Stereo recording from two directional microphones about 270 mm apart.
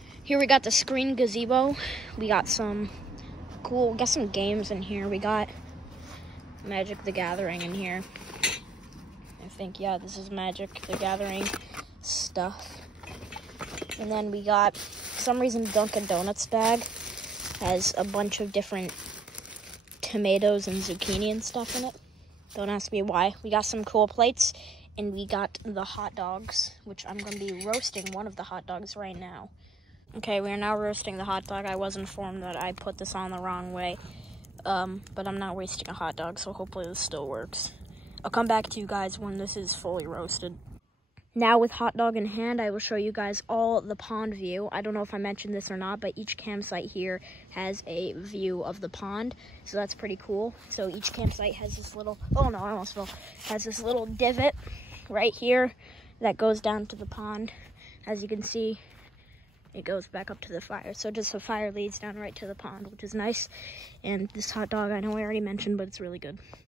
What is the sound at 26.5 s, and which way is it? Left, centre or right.
Speech, centre.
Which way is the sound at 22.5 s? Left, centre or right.
Centre.